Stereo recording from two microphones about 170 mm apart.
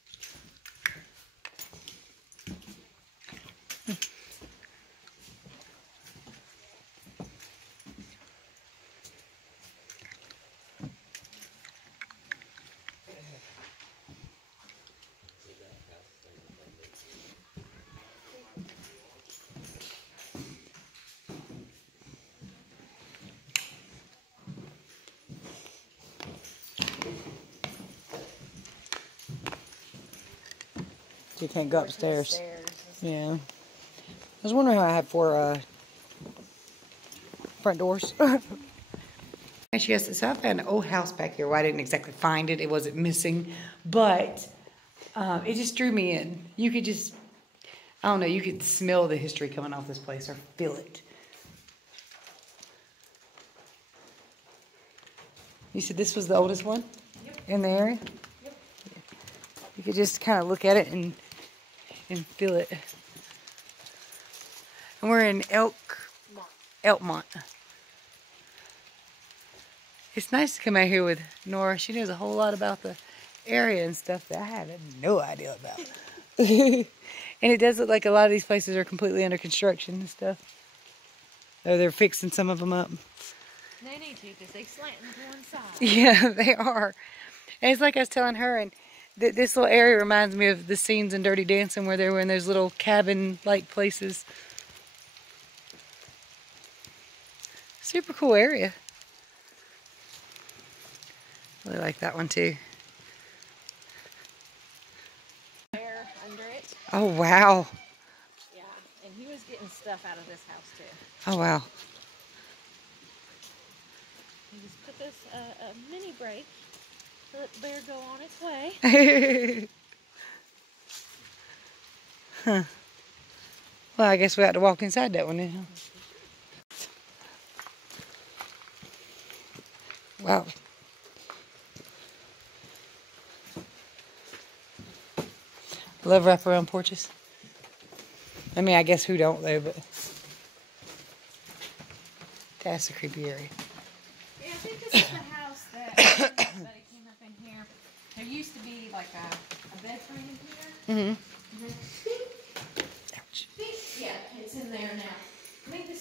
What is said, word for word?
You can't go upstairs. Yeah. I was wondering how I have four uh, front doors. And she asked, so I found an old house back here. Well, I didn't exactly find it. It wasn't missing. But um, it just drew me in. You could just, I don't know, you could smell the history coming off this place or feel it. You said this was the oldest one? Yep. In the area? Yep. You could just kind of look at it and and feel it. And we're in Elk, Elkmont. It's nice to come out here with Nora. She knows a whole lot about the area and stuff that I had no idea about. And it does look like a lot of these places are completely under construction and stuff. Oh, they're fixing some of them up. They need to, because they slant to one side. Yeah, they are. And it's like I was telling her, and th this little area reminds me of the scenes in Dirty Dancing where they were in those little cabin-like places. Super cool area. Really like that one too. Air under it. Oh wow. Yeah, and he was getting stuff out of this house too. Oh wow. He just put this uh, a mini brake to let the bear go on its way. Huh. Well, I guess we have to walk inside that one now. Wow. Love wraparound porches. I mean, I guess who don't though, but that's a creepy area. Yeah, I think this is the house that somebody came up in here. There used to be like a, a bedroom in here. Mm-hmm. Mm-hmm. Ouch. Yeah, it's in there now. I think this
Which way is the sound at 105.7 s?
45° right (ahead or behind).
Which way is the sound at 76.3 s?
40° left (ahead or behind).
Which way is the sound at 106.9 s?
10° left (ahead or behind).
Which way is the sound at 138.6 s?
30° left (ahead or behind).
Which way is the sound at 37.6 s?
25° left (ahead or behind).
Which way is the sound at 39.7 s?
5° left (ahead or behind).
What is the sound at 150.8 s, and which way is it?
Speech, 25° left (ahead or behind).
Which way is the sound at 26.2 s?
25° left (ahead or behind).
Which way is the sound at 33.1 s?
40° left (ahead or behind).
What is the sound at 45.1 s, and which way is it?
A woman's voice, 5° left (ahead or behind).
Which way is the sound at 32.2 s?
45° left (ahead or behind).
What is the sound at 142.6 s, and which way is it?
Speech, 20° left (ahead or behind).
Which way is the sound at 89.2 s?
15° left (ahead or behind).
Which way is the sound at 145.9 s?
45° left (ahead or behind).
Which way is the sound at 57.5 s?
15° left (ahead or behind).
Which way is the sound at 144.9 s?
35° left (ahead or behind).